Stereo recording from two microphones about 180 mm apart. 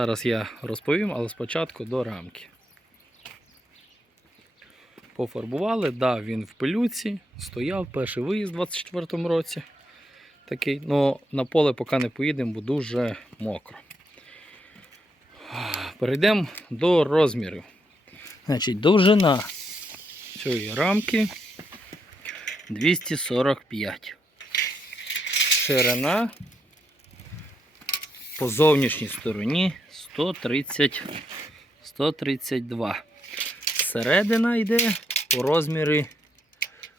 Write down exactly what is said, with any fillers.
Зараз я розповім, але спочатку до рамки. Пофарбували, да, він в пилюці, стояв, перший виїзд у двадцять четвертому році. Такий, но на поле поки не поїдемо, бо дуже мокро. Перейдемо до розмірів. Значить, довжина цієї рамки двісті сорок п'ять. Ширина по зовнішній стороні сто тридцять, сто тридцять два. Середина йде по розмірі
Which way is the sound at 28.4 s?
10° left (ahead or behind).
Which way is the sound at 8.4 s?
5° left (ahead or behind).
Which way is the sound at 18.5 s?
25° left (ahead or behind).